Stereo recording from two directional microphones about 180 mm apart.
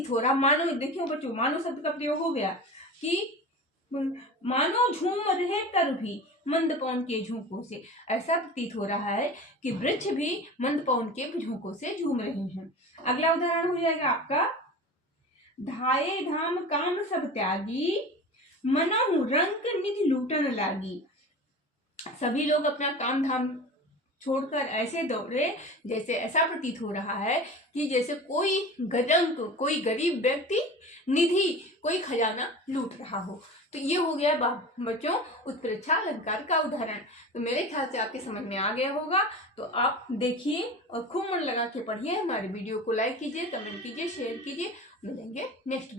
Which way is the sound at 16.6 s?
35° left (ahead or behind).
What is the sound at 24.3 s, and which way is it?
A woman's voice, 40° left (ahead or behind).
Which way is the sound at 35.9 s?
40° left (ahead or behind).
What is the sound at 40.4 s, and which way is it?
A woman's voice, 30° left (ahead or behind).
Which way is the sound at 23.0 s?
40° left (ahead or behind).